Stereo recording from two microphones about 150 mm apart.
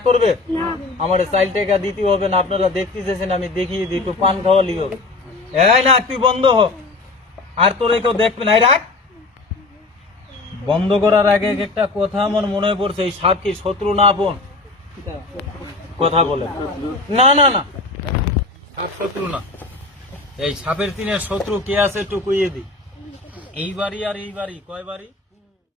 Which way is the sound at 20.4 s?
5° right (ahead or behind).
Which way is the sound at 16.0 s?
40° right (ahead or behind).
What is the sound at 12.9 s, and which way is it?
Speech, 40° right (ahead or behind).